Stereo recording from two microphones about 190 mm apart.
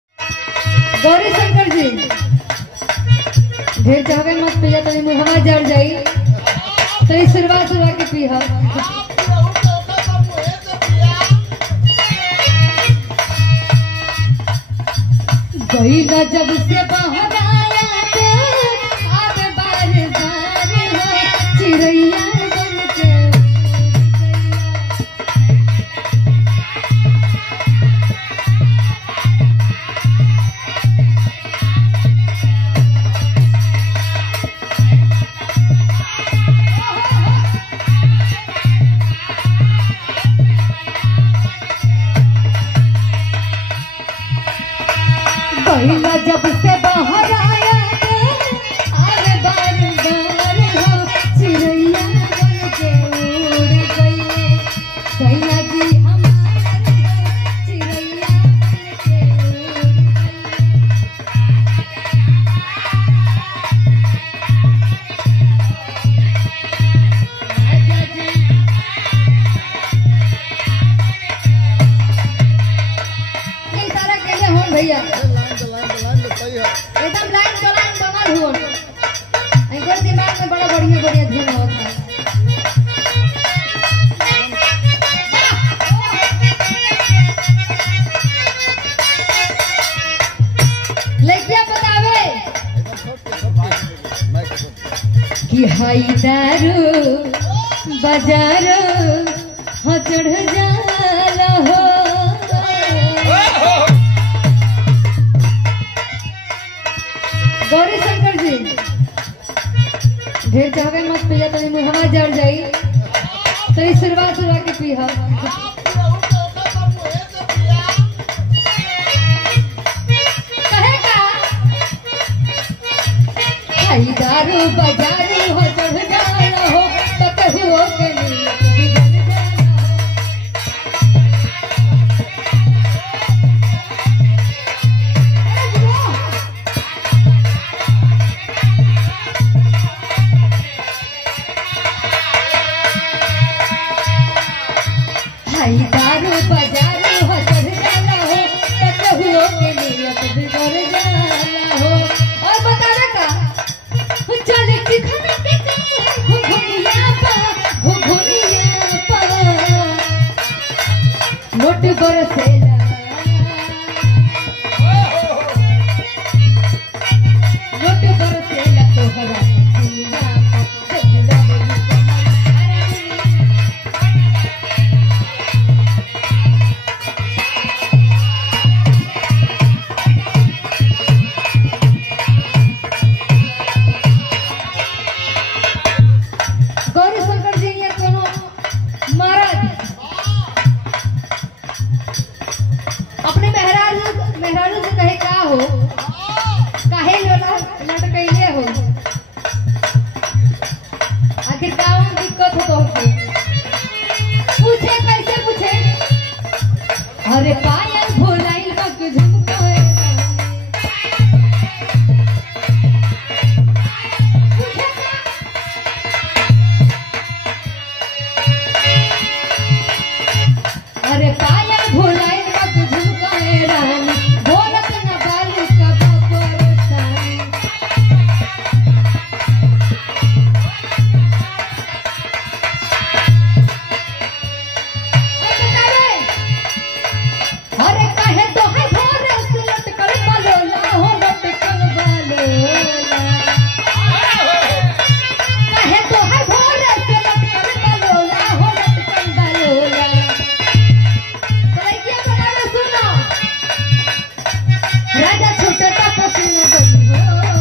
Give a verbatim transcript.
गौरी शंकर जी ढेर चाहवे मत पिया तनी मुहवा जड़ जाई तनी शुरुआत शुरुआ के पिया गईला जब से बाहर आया तो अब बारदार हो चिड़ैया बन के गईला जब से बाहर आया तो आगे बारदार हो चिड़ैया बन के उड़ गई सैया जी हमारे चिड़ैया बन के उड़ गई सारा कैसे हो भैया एकदम लाइन चलान बनल हो इनकर दिमाग में बड़ा बढ़िया बढ़िया धुन होता है लइकिया बतावे कि हाई दारू बाजारो हाँ चढ़ जाला हो गौरी शंकर जी ढेर चाहवे मत पिया तनी मुहवा जड़ जाई तनी शुरुआत शुरुआ के पिया कहेगा हाई दारू बाजारू हो चढ़ जाला हो तो कहू के दारू बाजारू हो चढ़ जाला हो तो कहू के नियत बिगड़ जाला हो और बतावे का चल दिखने के घुघुनिया पा घुघुनिया पा मोट बरसेला मोट बरसेला तोहरा अपने मेहरारू मेहरारू से कहे का हो काहे लटकैले हो आखिर कौन दिक्कत हो तुमको पूछे कैसे पूछे अरे पायल भुलाइल बक झुमको अरे पायल भुलाइल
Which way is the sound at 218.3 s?
55° left (ahead or behind).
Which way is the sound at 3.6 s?
65° left (ahead or behind).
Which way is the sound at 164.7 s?
65° left (ahead or behind).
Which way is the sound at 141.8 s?
60° left (ahead or behind).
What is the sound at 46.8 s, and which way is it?
Music, 40° left (ahead or behind).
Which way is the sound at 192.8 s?
65° left (ahead or behind).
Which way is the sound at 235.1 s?
60° left (ahead or behind).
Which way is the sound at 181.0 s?
50° left (ahead or behind).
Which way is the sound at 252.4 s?
65° left (ahead or behind).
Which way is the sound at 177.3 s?
50° left (ahead or behind).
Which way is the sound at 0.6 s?
65° left (ahead or behind).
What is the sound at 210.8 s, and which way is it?
Music, 60° left (ahead or behind).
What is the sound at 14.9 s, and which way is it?
Music, 55° left (ahead or behind).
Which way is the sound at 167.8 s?
65° left (ahead or behind).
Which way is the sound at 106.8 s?
65° left (ahead or behind).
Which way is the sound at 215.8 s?
60° left (ahead or behind).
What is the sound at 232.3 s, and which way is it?
Music, 60° left (ahead or behind).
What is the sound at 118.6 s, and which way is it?
Music, 60° left (ahead or behind).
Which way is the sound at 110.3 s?
65° left (ahead or behind).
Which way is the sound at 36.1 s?
60° left (ahead or behind).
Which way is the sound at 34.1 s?
60° left (ahead or behind).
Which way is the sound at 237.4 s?
60° left (ahead or behind).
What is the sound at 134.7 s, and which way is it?
Music, 60° left (ahead or behind).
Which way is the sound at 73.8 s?
60° left (ahead or behind).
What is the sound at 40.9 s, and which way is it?
Music, 55° left (ahead or behind).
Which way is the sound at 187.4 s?
65° left (ahead or behind).